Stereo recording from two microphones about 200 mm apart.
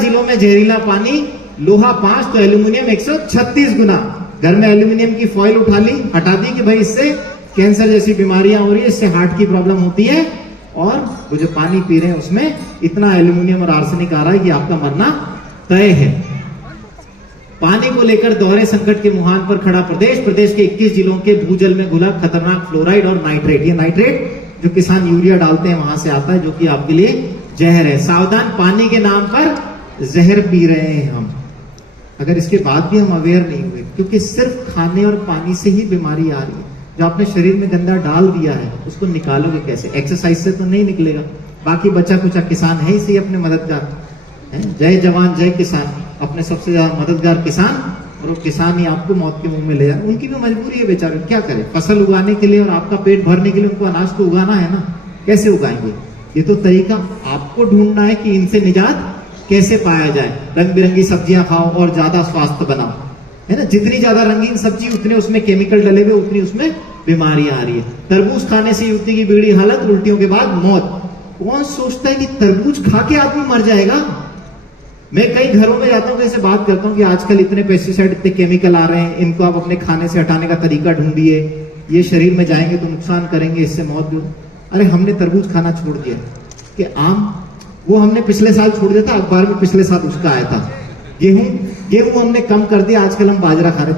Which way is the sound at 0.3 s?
50° left (ahead or behind).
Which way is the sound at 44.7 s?
45° left (ahead or behind).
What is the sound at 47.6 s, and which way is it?
A man's voice, 50° left (ahead or behind).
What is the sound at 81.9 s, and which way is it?
A man's voice, 50° left (ahead or behind).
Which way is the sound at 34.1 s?
45° left (ahead or behind).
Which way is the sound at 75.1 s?
45° left (ahead or behind).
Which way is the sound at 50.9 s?
45° left (ahead or behind).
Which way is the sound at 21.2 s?
45° left (ahead or behind).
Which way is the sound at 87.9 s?
45° left (ahead or behind).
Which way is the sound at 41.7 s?
45° left (ahead or behind).